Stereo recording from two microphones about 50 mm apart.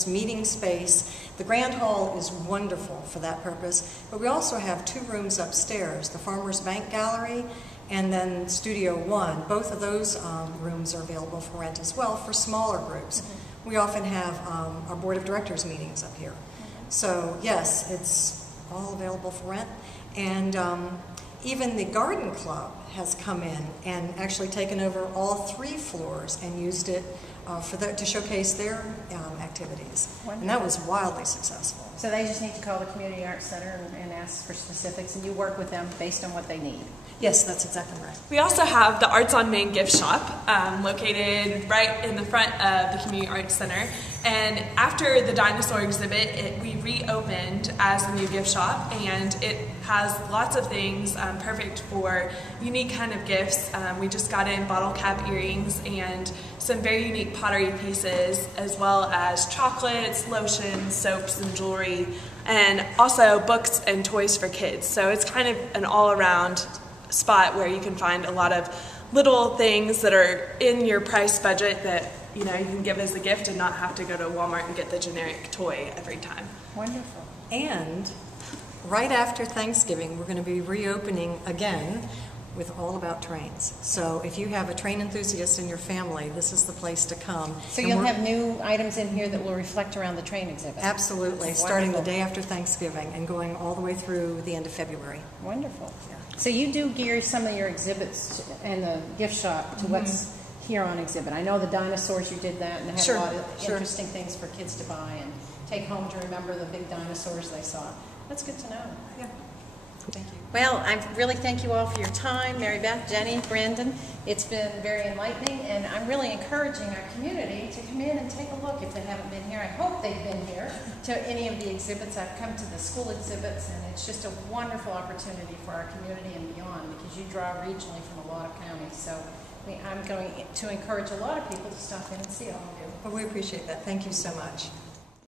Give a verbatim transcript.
meeting space. The Grand Hall is wonderful for that purpose, but we also have two rooms upstairs, the Farmers Bank Gallery and then Studio One. Both of those um, rooms are available for rent as well for smaller groups. Mm-hmm. We often have um, our board of directors meetings up here. Mm-hmm. So yes, it's all available for rent. And um, even the Garden Club has come in and actually taken over all three floors and used it Uh, for the, to showcase their um, activities. Wonderful. And that was wildly successful. So they just need to call the Community Arts Center and, and ask for specifics, and you work with them based on what they need. Yes, that's exactly right. We also have the Arts on Main gift shop um, located right in the front of the Community Arts Center. And after the dinosaur exhibit, it, we reopened as a new gift shop, and it has lots of things um, perfect for unique kind of gifts. Um, we just got in bottle cap earrings and some very unique pottery pieces, as well as chocolates, lotions, soaps, and jewelry, and also books and toys for kids. So it's kind of an all-around spot where you can find a lot of little things that are in your price budget that you know you can give as a gift and not have to go to Walmart and get the generic toy every time. Wonderful. And right after Thanksgiving, we're going to be reopening again with All About Trains. So if you have a train enthusiast in your family, this is the place to come. So and you'll have new items in here that will reflect around the train exhibit. Absolutely, starting the day after Thanksgiving and going all the way through the end of February. Wonderful. Yeah. So you do gear some of your exhibits and the gift shop to mm-hmm. what's here on exhibit. I know the dinosaurs, you did that, and had sure. a lot of sure. interesting things for kids to buy and take home to remember the big dinosaurs they saw. That's good to know. Yeah. Thank you. Well, I really thank you all for your time, Mary Beth, Jenny, Brandon. It's been very enlightening, and I'm really encouraging our community to come in and take a look if they haven't been here. I hope they've been here to any of the exhibits. I've come to the school exhibits, and it's just a wonderful opportunity for our community and beyond, because you draw regionally from a lot of counties. So we, I'm going to encourage a lot of people to stop in and see all of you. Well, we appreciate that. Thank you so much.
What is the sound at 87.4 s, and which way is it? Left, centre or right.
A woman's voice, centre.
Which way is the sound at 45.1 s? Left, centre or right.
Centre.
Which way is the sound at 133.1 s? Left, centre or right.
Centre.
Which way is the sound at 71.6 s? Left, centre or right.
Left.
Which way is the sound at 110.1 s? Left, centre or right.
Centre.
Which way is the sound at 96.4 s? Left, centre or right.
Right.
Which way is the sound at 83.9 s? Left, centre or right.
Centre.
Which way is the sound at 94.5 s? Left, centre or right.
Centre.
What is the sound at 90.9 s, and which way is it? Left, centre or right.
A woman's voice, centre.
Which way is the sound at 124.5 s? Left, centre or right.
Centre.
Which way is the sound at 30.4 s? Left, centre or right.
Centre.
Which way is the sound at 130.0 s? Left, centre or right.
Centre.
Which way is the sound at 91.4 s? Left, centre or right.
Centre.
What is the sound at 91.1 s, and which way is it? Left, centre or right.
A woman's voice, centre.